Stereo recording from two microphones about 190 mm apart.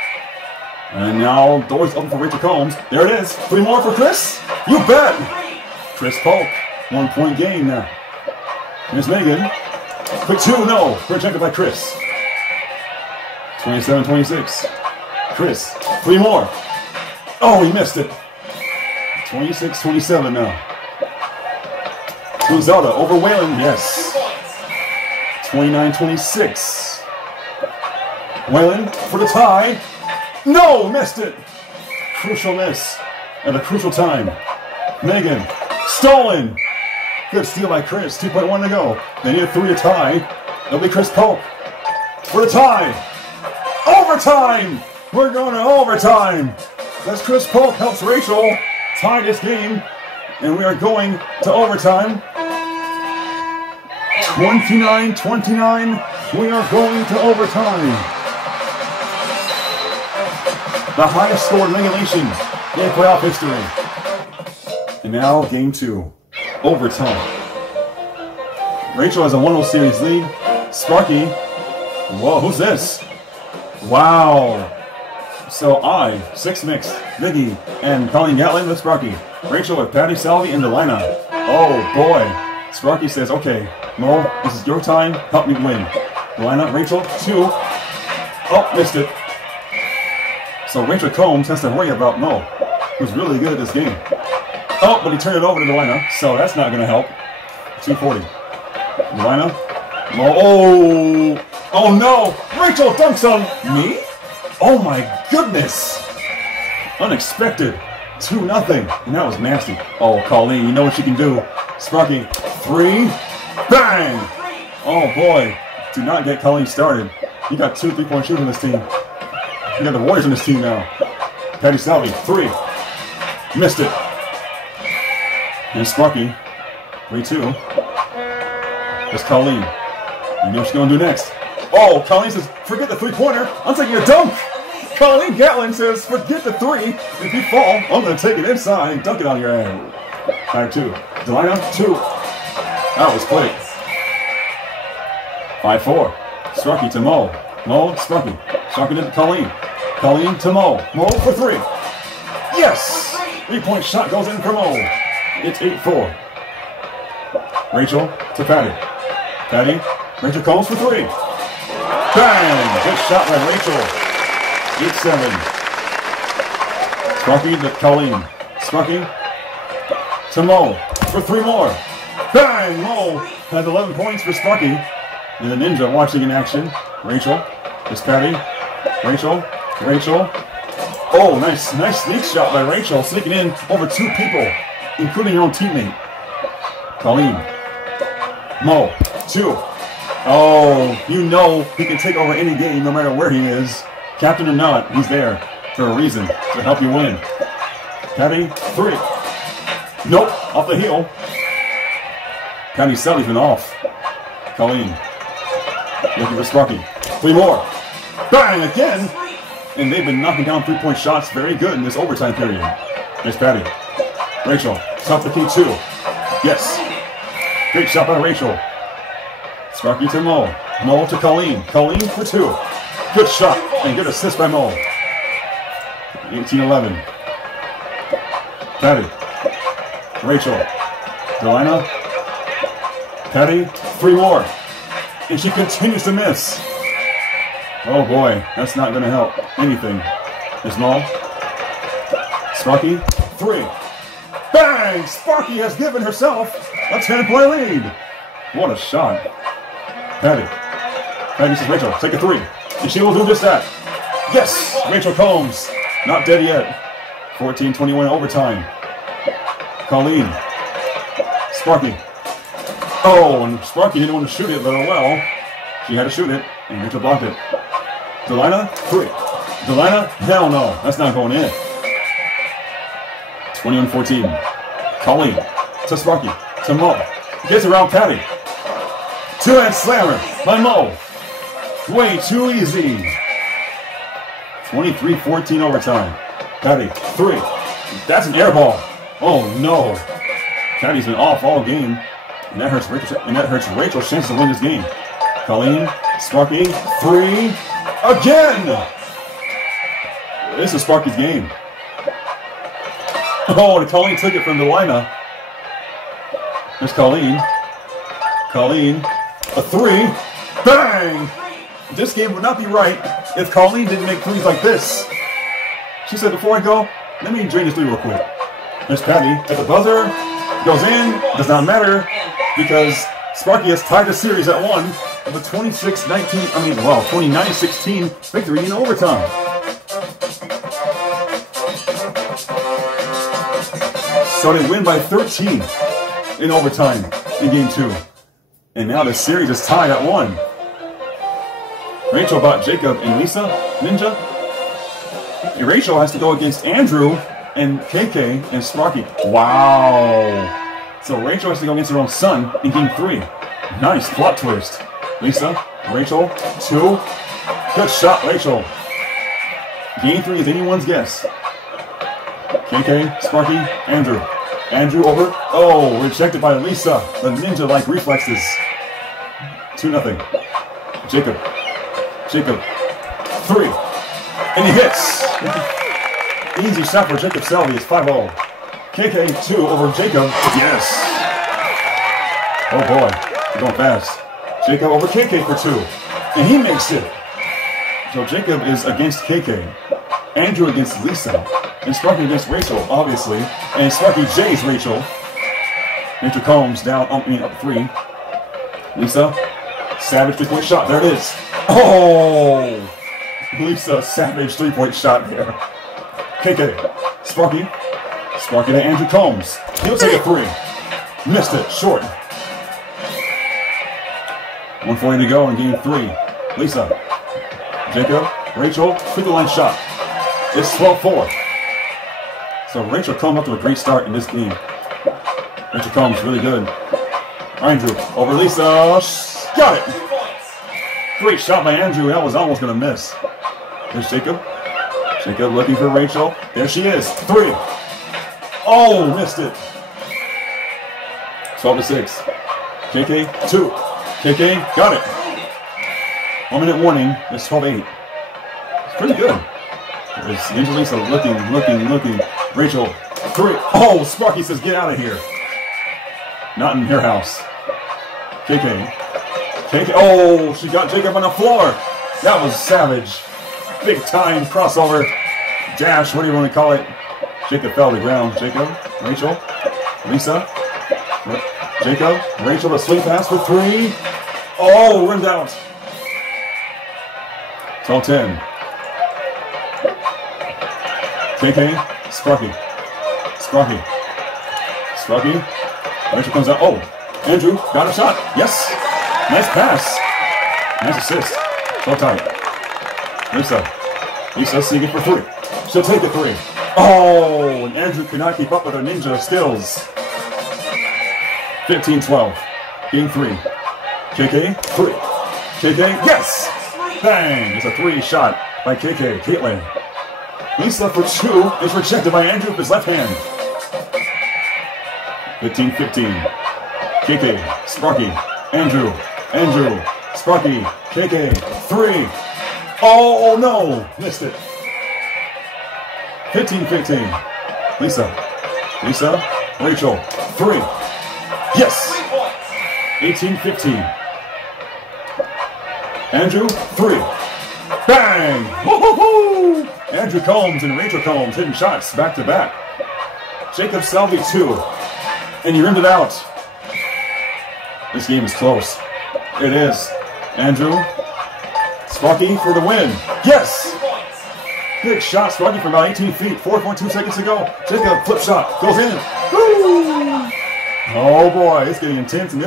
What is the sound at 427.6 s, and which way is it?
Speech, 25° left (ahead or behind).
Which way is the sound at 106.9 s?
25° left (ahead or behind).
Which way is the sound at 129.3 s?
25° left (ahead or behind).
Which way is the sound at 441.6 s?
25° left (ahead or behind).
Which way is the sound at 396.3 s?
25° left (ahead or behind).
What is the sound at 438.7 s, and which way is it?
Speech, 25° left (ahead or behind).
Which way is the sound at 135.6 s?
15° left (ahead or behind).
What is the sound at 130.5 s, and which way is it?
Speech, 25° left (ahead or behind).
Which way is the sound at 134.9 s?
35° left (ahead or behind).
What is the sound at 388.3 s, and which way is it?
Speech, 25° left (ahead or behind).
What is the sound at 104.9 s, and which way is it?
Speech, 20° left (ahead or behind).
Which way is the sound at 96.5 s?
35° left (ahead or behind).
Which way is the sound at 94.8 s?
20° left (ahead or behind).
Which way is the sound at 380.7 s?
Centre (ahead or behind).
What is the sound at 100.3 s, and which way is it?
Speech, 25° left (ahead or behind).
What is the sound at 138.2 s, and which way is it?
Speech, 25° left (ahead or behind).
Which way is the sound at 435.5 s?
25° left (ahead or behind).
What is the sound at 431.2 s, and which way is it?
Speech, 25° left (ahead or behind).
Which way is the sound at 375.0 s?
Centre (ahead or behind).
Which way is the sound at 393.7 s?
20° left (ahead or behind).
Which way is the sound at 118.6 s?
25° left (ahead or behind).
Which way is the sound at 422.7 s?
20° left (ahead or behind).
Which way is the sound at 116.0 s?
20° left (ahead or behind).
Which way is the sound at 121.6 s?
20° left (ahead or behind).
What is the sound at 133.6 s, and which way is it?
Speech, 15° left (ahead or behind).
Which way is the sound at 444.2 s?
25° left (ahead or behind).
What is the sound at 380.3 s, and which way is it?
Speech, centre (ahead or behind).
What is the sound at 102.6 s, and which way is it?
Speech, 20° left (ahead or behind).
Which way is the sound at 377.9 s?
25° left (ahead or behind).